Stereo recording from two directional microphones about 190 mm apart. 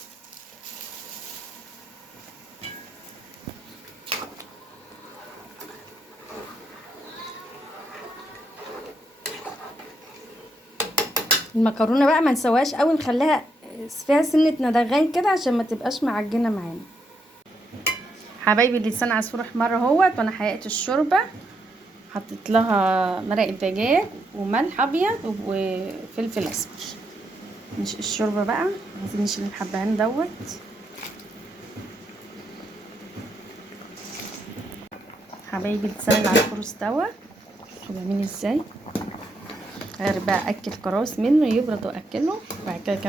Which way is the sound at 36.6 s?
Centre (ahead or behind).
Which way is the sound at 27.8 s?
Centre (ahead or behind).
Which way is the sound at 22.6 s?
5° right (ahead or behind).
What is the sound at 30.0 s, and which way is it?
A woman's voice, 5° right (ahead or behind).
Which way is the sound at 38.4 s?
Centre (ahead or behind).